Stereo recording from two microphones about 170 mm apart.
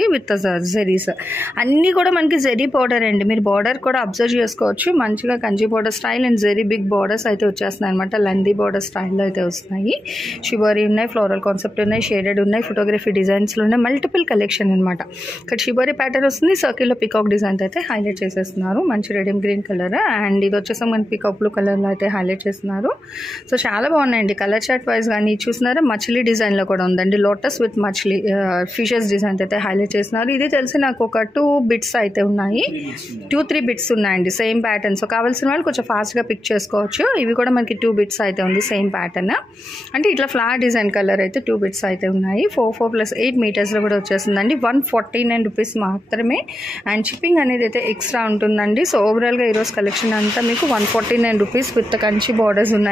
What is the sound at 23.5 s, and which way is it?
A woman's voice, 5° right (ahead or behind).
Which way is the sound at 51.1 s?
10° right (ahead or behind).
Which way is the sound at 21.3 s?
10° right (ahead or behind).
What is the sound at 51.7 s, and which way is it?
Speech, 25° right (ahead or behind).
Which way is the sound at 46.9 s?
10° right (ahead or behind).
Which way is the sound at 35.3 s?
5° left (ahead or behind).